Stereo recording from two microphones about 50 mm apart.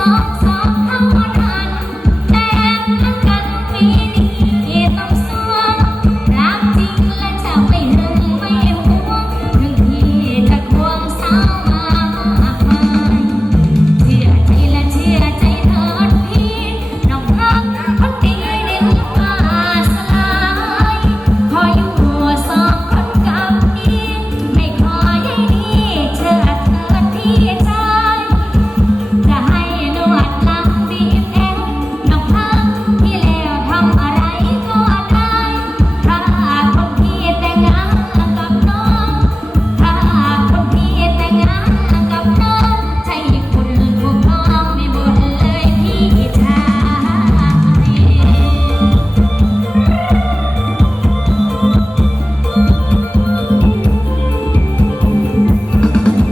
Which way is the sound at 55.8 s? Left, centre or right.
Centre.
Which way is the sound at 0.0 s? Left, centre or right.
Centre.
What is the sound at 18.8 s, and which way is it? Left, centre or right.
Music, centre.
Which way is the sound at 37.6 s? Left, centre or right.
Centre.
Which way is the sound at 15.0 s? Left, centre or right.
Centre.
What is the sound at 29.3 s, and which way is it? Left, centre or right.
Music, centre.